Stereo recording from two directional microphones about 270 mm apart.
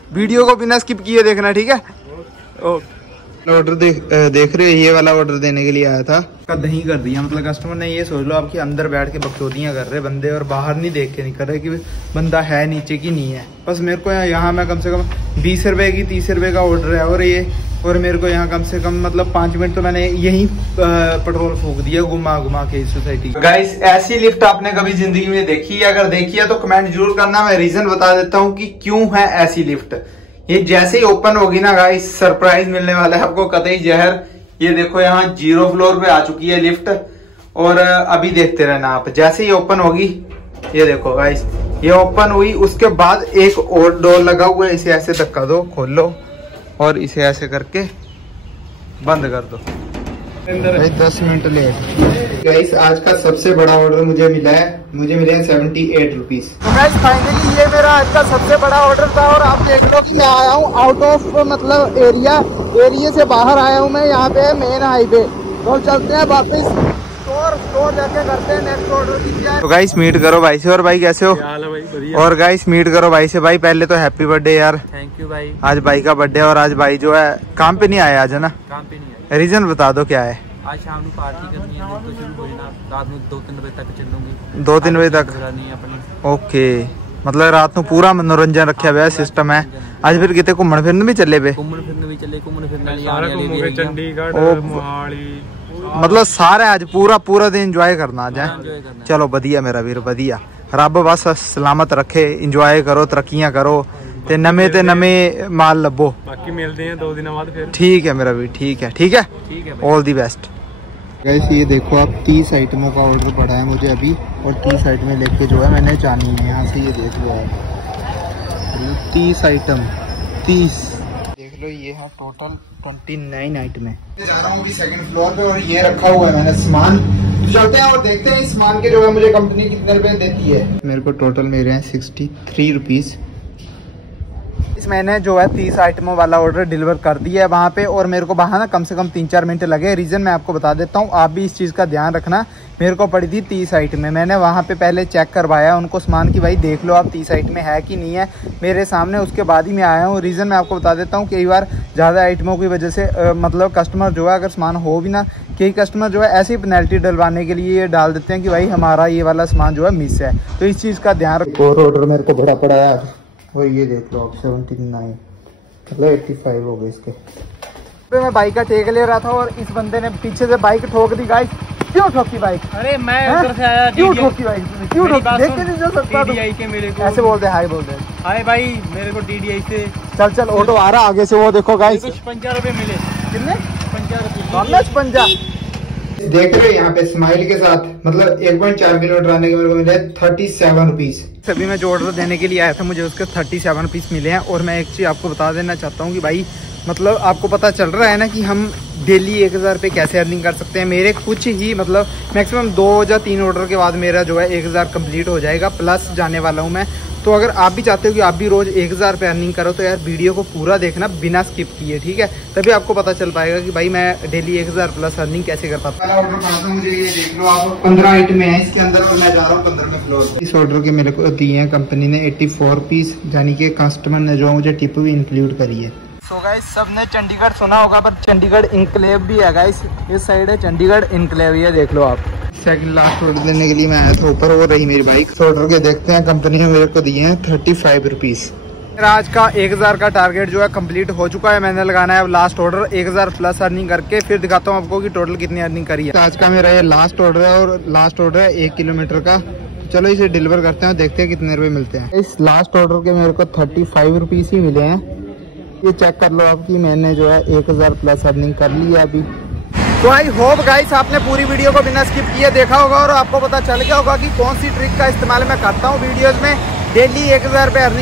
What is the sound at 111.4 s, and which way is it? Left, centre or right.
A man's voice, centre.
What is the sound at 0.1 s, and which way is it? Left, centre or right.
Speech, centre.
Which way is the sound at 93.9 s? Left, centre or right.
Centre.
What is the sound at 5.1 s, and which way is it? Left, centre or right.
A man's voice, centre.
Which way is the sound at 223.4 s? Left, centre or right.
Centre.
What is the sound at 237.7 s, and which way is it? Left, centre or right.
Speech, centre.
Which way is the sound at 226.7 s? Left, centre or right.
Centre.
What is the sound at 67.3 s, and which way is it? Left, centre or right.
Vehicle, centre.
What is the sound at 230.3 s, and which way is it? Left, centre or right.
Speech, left.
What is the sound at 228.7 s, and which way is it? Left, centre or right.
Speech, centre.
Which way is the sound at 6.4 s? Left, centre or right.
Centre.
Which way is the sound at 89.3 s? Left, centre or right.
Centre.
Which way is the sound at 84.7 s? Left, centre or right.
Centre.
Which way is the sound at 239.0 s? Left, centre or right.
Centre.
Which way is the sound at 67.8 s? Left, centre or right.
Centre.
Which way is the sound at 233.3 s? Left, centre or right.
Centre.